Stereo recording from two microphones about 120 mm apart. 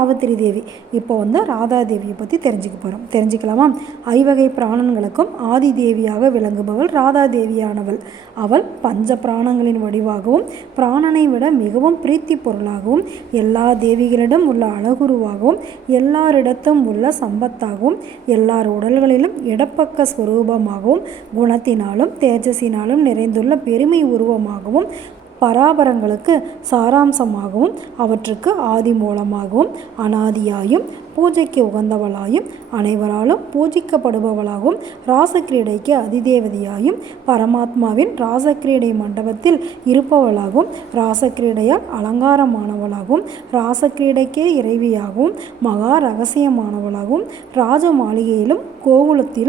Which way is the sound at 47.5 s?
35° right (ahead or behind).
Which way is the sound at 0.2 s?
45° right (ahead or behind).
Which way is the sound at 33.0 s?
35° right (ahead or behind).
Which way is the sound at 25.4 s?
35° right (ahead or behind).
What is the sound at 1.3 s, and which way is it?
A woman's voice, 25° right (ahead or behind).